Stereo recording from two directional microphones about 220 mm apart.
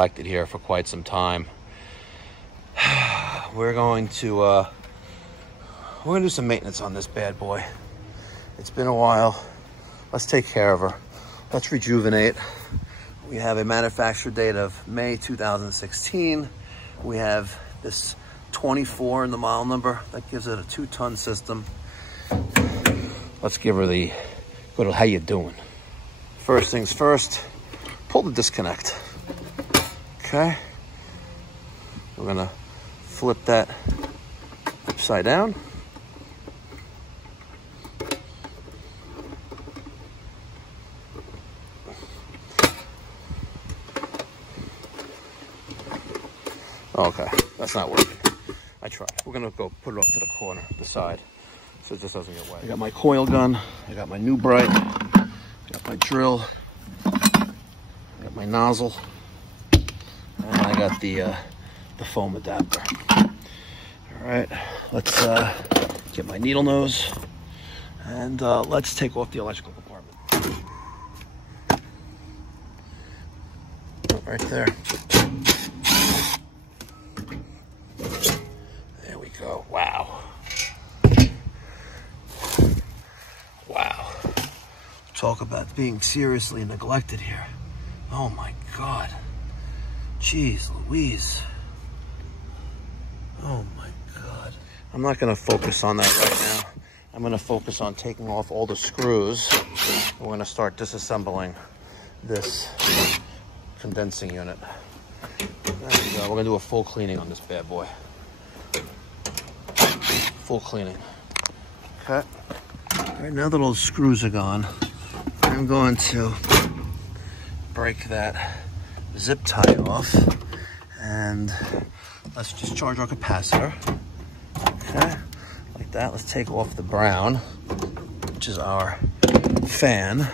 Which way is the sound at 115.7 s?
5° right (ahead or behind).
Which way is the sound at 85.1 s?
Centre (ahead or behind).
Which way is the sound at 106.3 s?
Centre (ahead or behind).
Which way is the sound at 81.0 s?
45° right (ahead or behind).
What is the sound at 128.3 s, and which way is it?
Door, 25° right (ahead or behind).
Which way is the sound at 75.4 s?
45° right (ahead or behind).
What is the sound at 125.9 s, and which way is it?
Speech, 10° right (ahead or behind).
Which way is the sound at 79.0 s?
25° right (ahead or behind).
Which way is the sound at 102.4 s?
20° right (ahead or behind).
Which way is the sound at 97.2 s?
5° right (ahead or behind).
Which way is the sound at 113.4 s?
5° right (ahead or behind).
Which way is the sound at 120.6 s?
15° right (ahead or behind).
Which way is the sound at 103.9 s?
5° left (ahead or behind).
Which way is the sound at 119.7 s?
25° right (ahead or behind).